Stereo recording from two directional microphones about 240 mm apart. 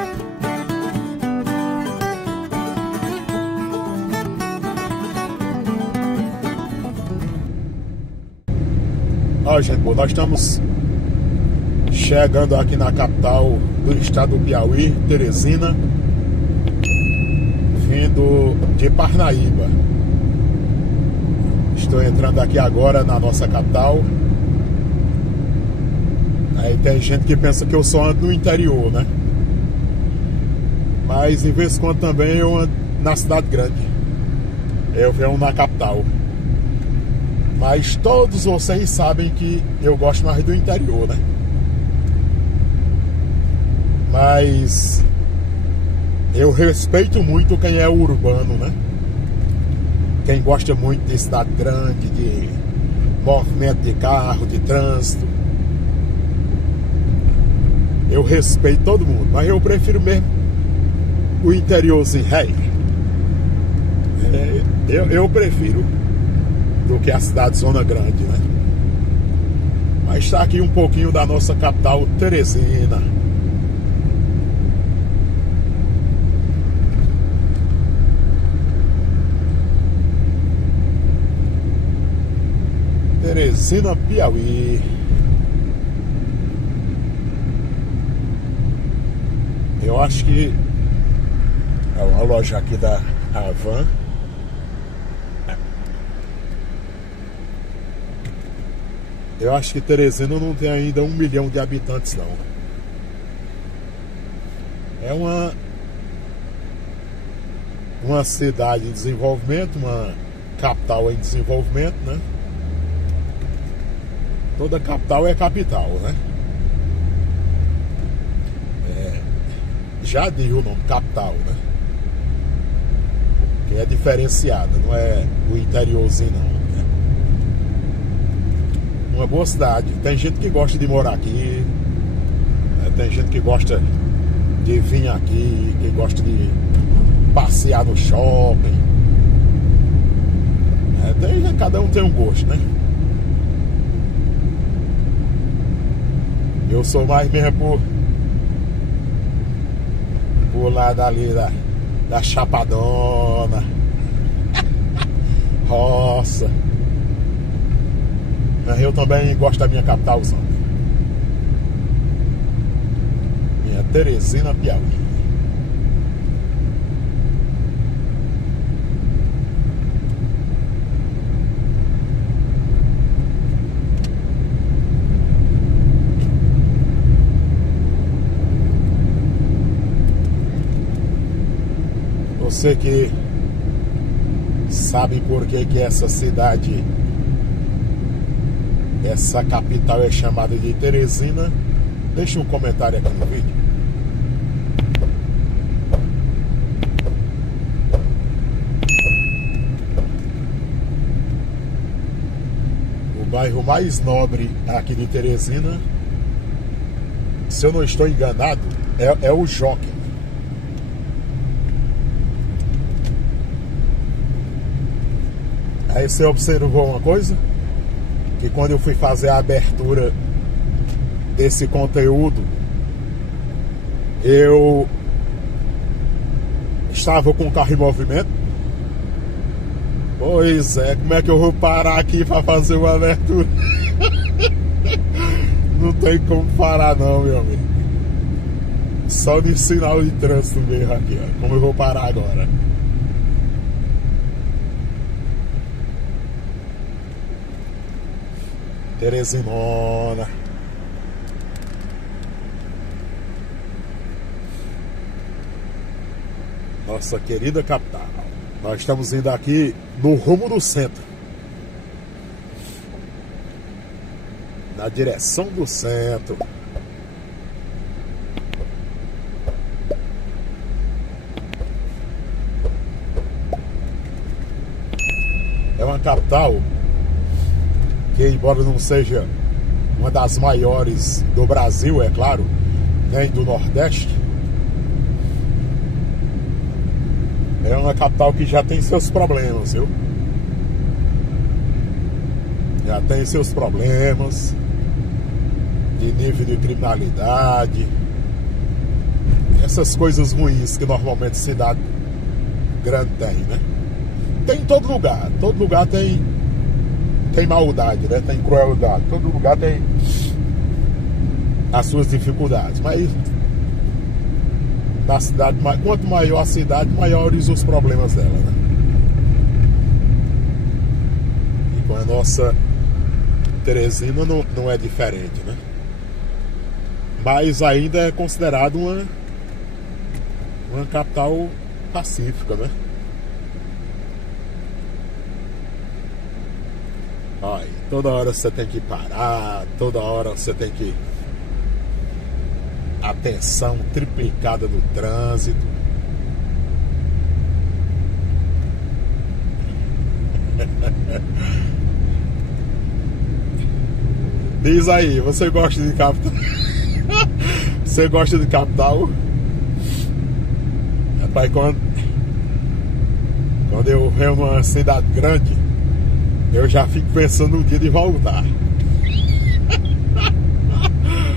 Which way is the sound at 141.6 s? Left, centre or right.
Centre.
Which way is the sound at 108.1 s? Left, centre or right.
Centre.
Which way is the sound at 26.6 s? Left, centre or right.
Centre.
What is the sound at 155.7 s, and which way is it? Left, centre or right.
Speech, right.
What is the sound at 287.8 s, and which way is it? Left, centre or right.
Speech, centre.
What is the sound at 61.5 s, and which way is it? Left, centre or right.
Speech, centre.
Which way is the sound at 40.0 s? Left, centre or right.
Right.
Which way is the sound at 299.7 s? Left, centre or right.
Centre.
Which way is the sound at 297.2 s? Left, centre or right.
Centre.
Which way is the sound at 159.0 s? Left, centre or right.
Right.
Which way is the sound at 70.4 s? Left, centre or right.
Right.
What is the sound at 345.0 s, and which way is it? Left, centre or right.
Speech, centre.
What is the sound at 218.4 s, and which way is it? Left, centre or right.
Speech, centre.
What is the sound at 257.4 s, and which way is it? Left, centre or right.
A man's voice, centre.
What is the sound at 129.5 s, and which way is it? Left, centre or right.
Speech, right.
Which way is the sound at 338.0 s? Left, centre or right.
Centre.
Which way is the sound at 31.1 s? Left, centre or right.
Centre.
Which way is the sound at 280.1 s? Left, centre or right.
Centre.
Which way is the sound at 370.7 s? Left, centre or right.
Right.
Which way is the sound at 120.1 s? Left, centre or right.
Centre.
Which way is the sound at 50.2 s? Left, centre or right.
Centre.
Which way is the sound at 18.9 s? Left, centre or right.
Centre.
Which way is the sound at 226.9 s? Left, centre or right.
Centre.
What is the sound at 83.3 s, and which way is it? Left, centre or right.
Speech, centre.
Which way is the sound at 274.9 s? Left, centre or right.
Centre.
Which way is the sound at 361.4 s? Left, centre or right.
Right.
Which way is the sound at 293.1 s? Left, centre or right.
Centre.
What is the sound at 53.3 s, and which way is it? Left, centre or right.
Speech, centre.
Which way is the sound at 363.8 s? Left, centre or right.
Right.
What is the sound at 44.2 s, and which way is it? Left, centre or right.
Speech, centre.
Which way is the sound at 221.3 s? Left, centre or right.
Centre.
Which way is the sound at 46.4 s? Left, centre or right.
Centre.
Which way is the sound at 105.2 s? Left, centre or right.
Centre.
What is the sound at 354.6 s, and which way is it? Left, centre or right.
Speech, right.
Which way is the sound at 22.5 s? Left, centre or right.
Centre.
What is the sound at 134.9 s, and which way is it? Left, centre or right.
Speech, centre.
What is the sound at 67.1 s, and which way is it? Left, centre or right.
Speech, right.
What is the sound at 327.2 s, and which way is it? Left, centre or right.
Speech, right.